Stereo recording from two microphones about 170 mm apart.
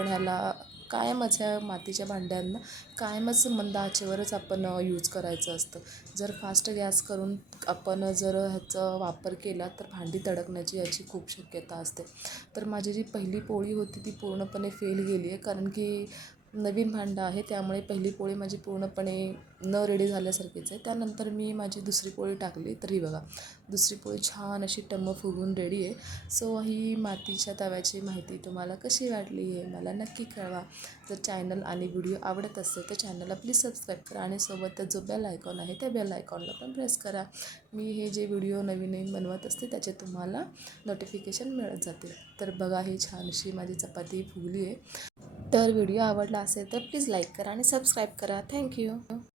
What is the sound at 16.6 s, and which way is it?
A woman's voice, 25° right (ahead or behind).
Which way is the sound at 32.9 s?
25° right (ahead or behind).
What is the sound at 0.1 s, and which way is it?
Speech, 25° right (ahead or behind).